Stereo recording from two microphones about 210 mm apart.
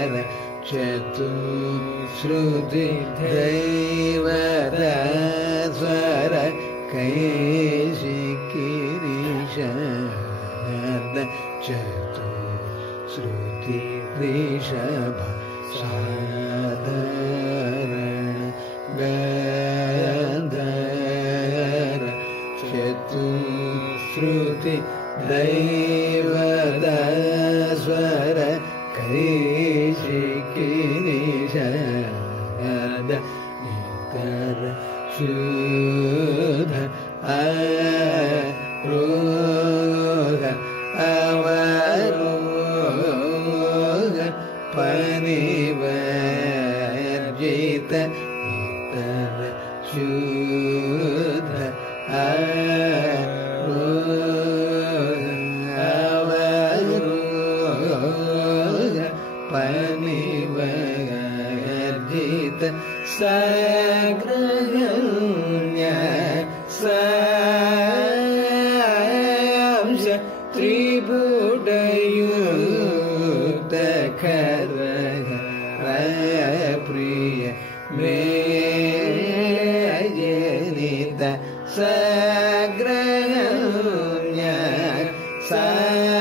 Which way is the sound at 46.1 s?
Centre (ahead or behind).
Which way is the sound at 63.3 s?
45° left (ahead or behind).